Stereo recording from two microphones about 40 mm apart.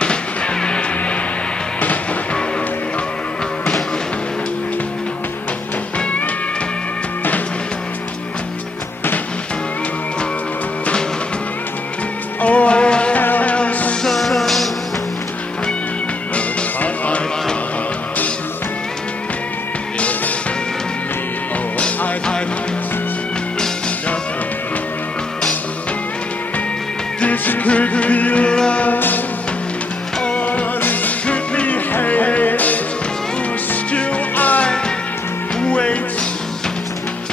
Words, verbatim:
This could be love, or this could be hate. Still I wait.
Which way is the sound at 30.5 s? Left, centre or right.
Left.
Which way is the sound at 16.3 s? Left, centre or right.
Left.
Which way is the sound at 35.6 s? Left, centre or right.
Left.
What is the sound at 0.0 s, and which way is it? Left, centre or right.
Music, left.